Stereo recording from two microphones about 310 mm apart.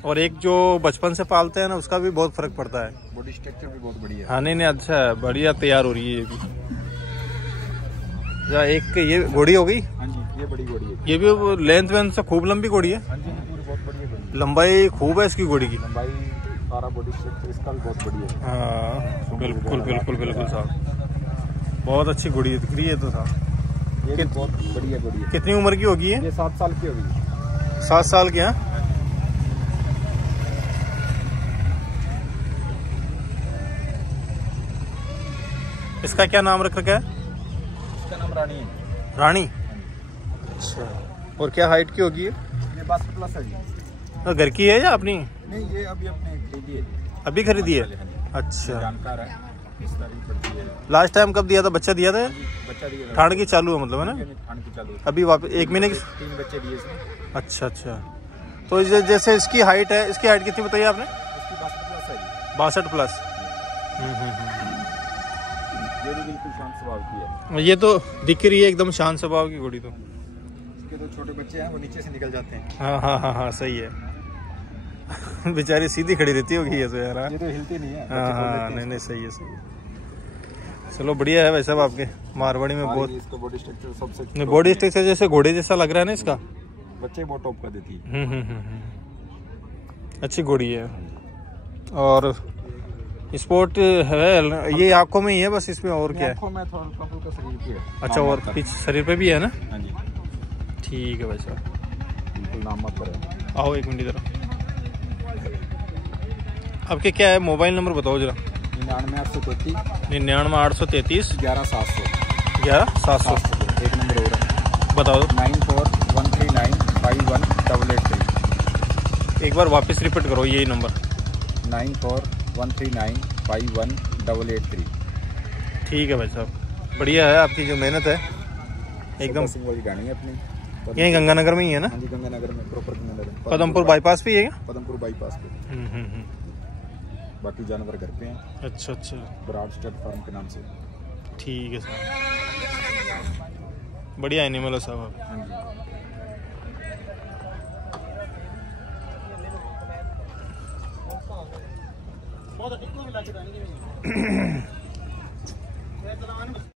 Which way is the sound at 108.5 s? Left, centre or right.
Right.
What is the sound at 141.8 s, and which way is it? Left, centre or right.
Neigh, right.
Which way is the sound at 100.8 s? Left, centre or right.
Centre.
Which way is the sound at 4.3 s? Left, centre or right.
Centre.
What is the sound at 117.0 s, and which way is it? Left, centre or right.
Speech, centre.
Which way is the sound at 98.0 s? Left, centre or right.
Centre.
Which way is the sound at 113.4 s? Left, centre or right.
Centre.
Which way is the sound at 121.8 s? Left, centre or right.
Centre.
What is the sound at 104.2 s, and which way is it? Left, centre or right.
Vehicle, right.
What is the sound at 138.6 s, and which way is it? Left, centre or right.
A man's voice, centre.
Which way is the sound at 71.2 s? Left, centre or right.
Right.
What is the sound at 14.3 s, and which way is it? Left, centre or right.
Speech, centre.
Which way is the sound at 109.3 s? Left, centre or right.
Right.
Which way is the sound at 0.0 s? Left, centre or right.
Centre.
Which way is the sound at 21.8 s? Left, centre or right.
Centre.